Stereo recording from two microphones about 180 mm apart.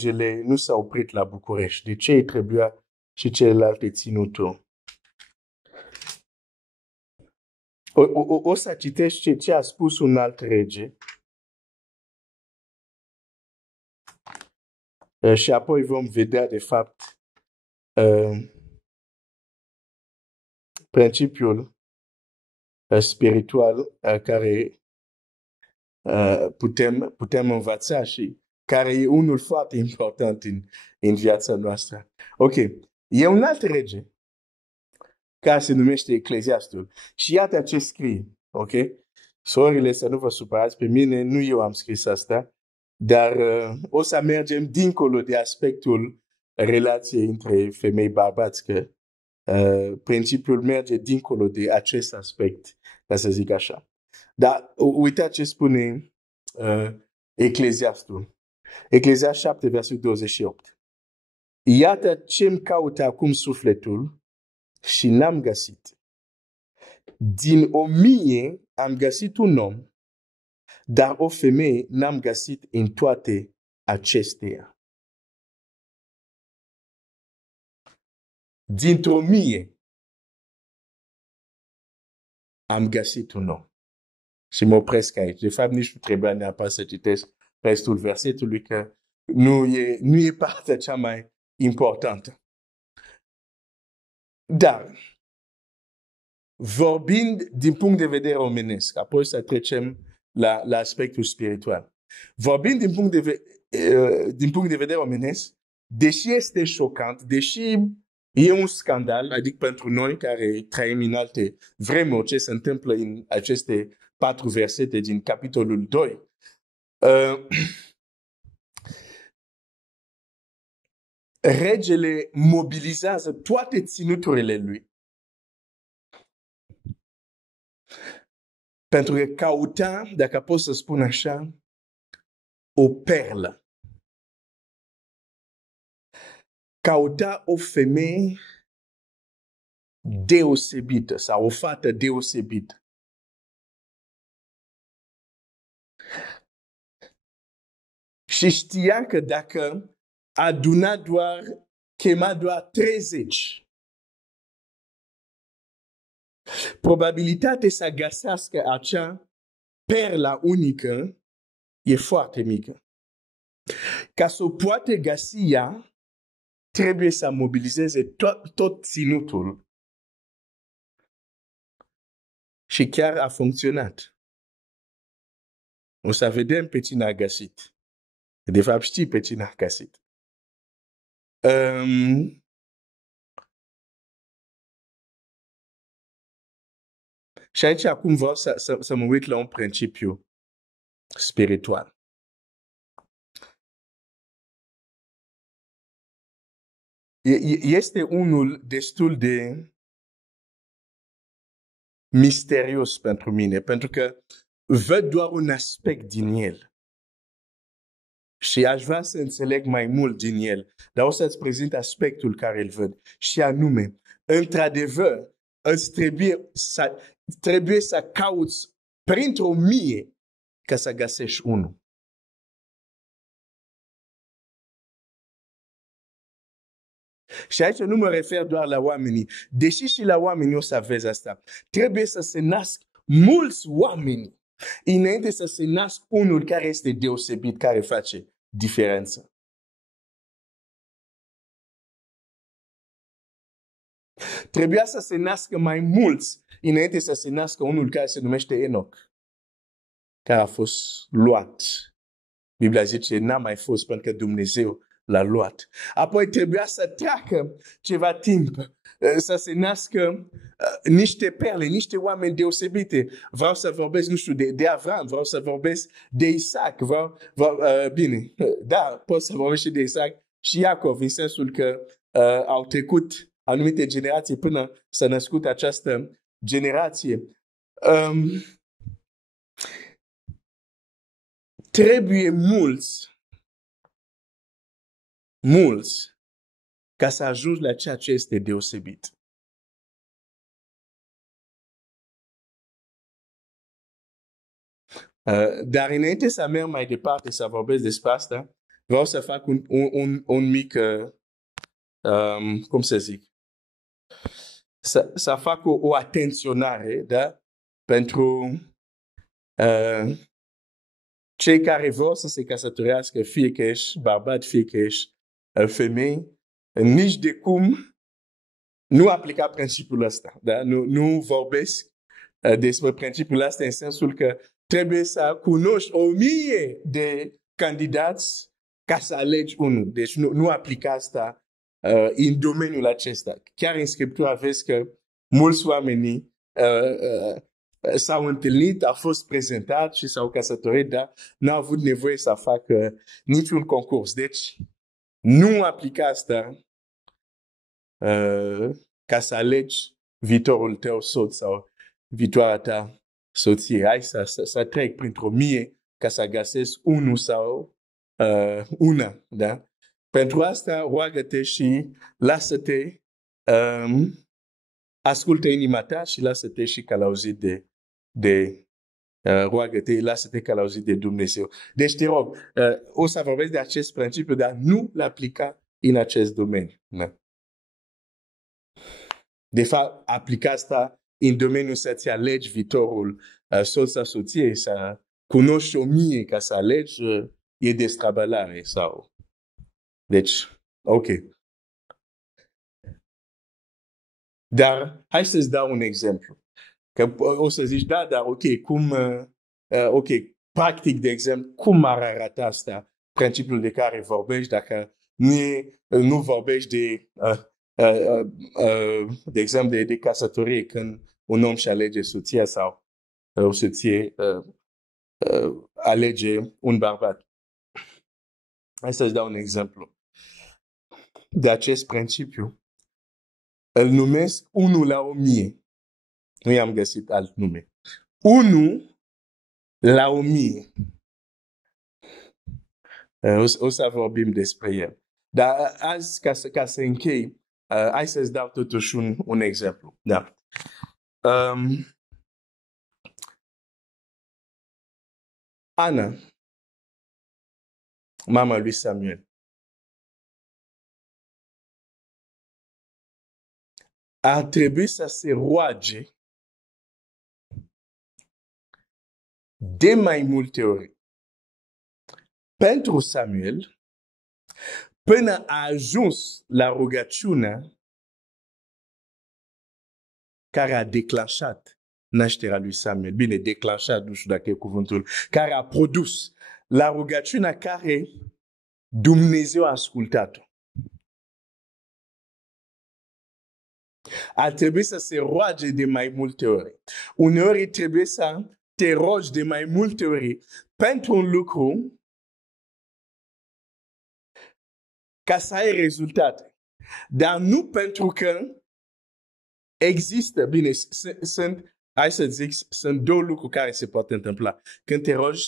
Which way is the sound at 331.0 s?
25° right (ahead or behind).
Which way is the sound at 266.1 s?
30° right (ahead or behind).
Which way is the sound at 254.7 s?
40° right (ahead or behind).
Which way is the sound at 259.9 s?
70° right (ahead or behind).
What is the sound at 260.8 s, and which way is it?
Speech, 40° right (ahead or behind).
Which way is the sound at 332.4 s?
20° right (ahead or behind).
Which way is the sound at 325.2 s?
90° right.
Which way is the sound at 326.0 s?
35° right (ahead or behind).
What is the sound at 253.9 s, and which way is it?
Speech, 50° right (ahead or behind).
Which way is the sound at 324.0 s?
50° right (ahead or behind).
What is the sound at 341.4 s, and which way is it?
Speech, 25° right (ahead or behind).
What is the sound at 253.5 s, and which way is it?
Speech, 25° right (ahead or behind).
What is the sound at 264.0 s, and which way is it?
Speech, 35° right (ahead or behind).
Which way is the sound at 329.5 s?
40° right (ahead or behind).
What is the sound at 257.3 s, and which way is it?
Speech, 25° right (ahead or behind).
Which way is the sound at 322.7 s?
35° right (ahead or behind).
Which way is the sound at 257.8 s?
35° right (ahead or behind).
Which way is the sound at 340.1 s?
10° right (ahead or behind).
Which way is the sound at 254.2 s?
30° right (ahead or behind).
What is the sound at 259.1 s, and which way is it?
Speech, 35° right (ahead or behind).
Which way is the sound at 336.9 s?
25° right (ahead or behind).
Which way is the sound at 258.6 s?
55° right (ahead or behind).